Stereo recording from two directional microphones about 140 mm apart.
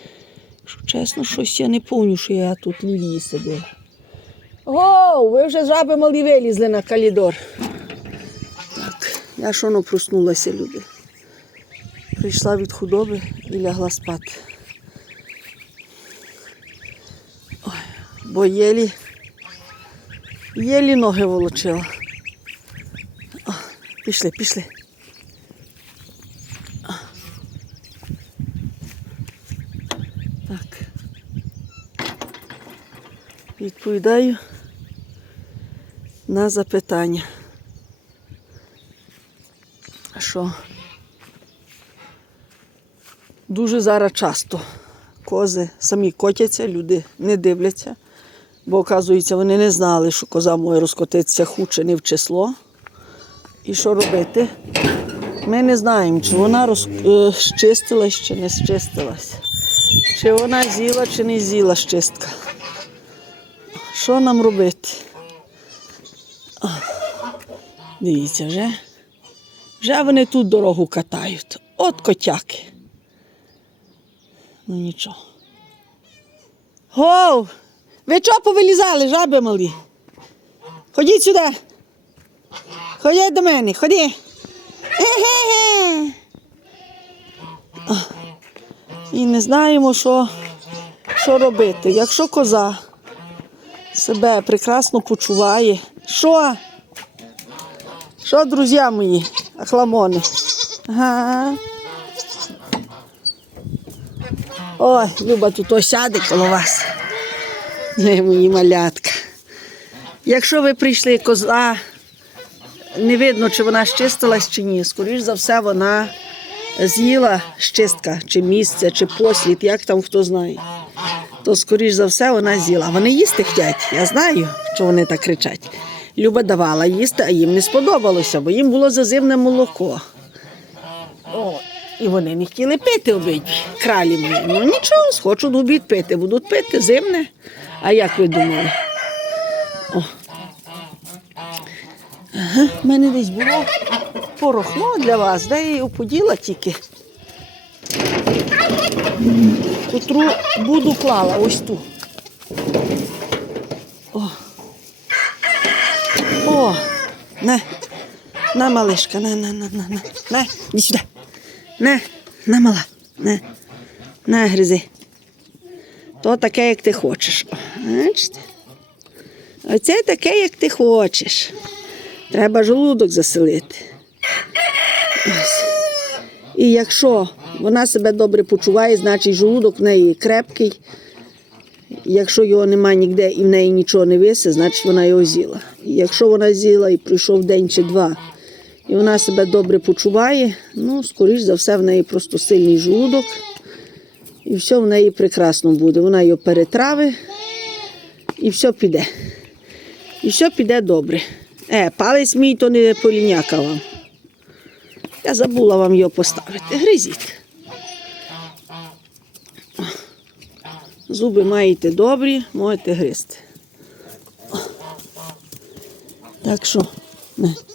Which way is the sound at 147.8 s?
90° right.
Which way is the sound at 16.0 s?
35° right (ahead or behind).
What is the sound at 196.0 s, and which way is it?
Speech, 25° right (ahead or behind).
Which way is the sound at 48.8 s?
45° right (ahead or behind).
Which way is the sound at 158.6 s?
50° right (ahead or behind).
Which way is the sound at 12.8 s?
Centre (ahead or behind).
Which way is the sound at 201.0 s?
5° right (ahead or behind).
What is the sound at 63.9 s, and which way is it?
Speech, 45° right (ahead or behind).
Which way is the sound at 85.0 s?
35° right (ahead or behind).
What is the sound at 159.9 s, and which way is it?
Speech, 40° right (ahead or behind).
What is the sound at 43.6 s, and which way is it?
Speech, 40° right (ahead or behind).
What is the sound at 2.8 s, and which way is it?
Speech, 30° left (ahead or behind).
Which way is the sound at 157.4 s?
65° right (ahead or behind).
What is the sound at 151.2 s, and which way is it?
Speech, 25° right (ahead or behind).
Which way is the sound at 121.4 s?
30° right (ahead or behind).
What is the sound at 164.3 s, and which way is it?
Speech, 10° right (ahead or behind).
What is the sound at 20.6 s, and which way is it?
Speech, 25° right (ahead or behind).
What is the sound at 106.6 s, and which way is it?
Speech, 25° right (ahead or behind).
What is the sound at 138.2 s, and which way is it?
Chicken, 65° right (ahead or behind).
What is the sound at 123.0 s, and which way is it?
Speech, 30° right (ahead or behind).